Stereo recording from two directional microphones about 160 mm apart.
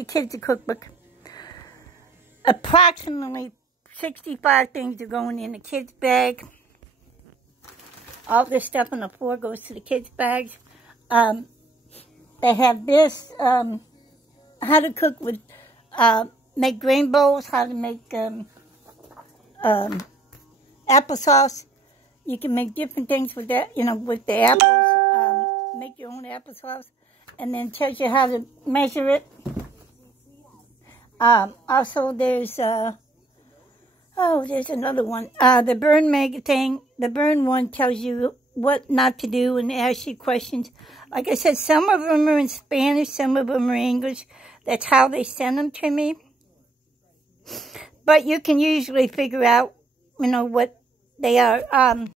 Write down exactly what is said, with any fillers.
Kids cookbook. Approximately sixty-five things are going in the kids' bag. All this stuff on the floor goes to the kids' bags. Um, they have this, um, how to cook with, uh, make grain bowls, how to make um, um, applesauce. You can make different things with that, you know, with the apples. Um, make your own applesauce. And then tells you how to measure it. Um, also, there's, uh, oh, there's another one. Uh, the burn mag thing, the burn one tells you what not to do and asks you questions. Like I said, some of them are in Spanish, some of them are English. That's how they send them to me. But you can usually figure out, you know, what they are. Um,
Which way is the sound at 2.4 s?
30° left (ahead or behind).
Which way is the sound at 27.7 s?
35° left (ahead or behind).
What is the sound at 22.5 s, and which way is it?
Speech, 10° left (ahead or behind).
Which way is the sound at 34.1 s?
10° left (ahead or behind).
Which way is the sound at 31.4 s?
25° left (ahead or behind).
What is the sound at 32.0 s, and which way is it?
Speech, 10° left (ahead or behind).